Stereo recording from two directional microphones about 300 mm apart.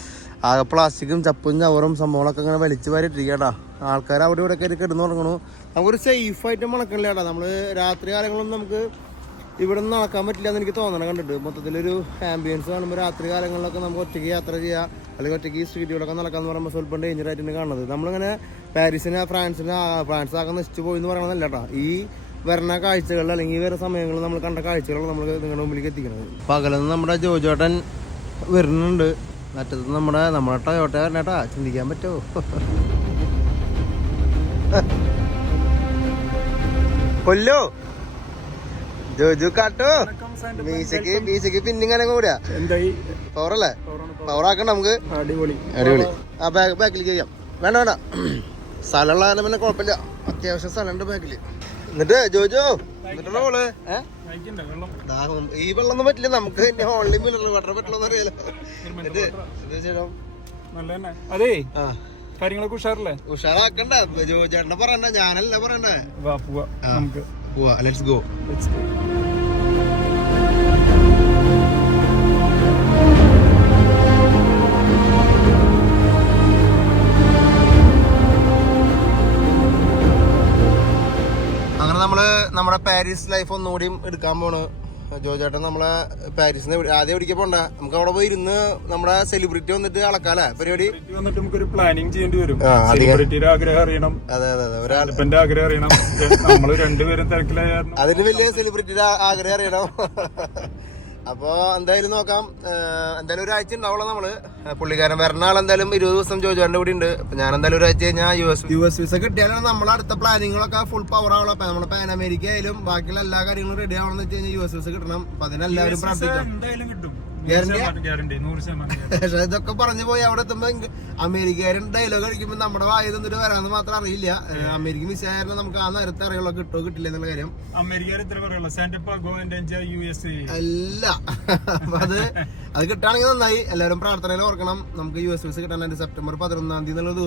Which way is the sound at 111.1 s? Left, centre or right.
Left.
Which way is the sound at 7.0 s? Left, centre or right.
Left.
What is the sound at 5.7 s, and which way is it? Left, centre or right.
Speech, left.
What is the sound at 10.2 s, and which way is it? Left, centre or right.
Speech, left.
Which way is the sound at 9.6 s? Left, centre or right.
Centre.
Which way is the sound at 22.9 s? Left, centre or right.
Centre.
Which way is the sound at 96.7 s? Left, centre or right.
Left.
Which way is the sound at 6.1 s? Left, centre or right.
Centre.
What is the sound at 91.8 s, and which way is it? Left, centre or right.
A man's voice, left.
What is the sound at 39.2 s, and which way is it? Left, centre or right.
Speech, centre.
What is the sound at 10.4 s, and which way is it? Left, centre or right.
A man's voice, centre.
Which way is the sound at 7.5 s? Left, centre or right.
Centre.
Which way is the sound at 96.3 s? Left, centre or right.
Centre.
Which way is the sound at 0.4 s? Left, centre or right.
Centre.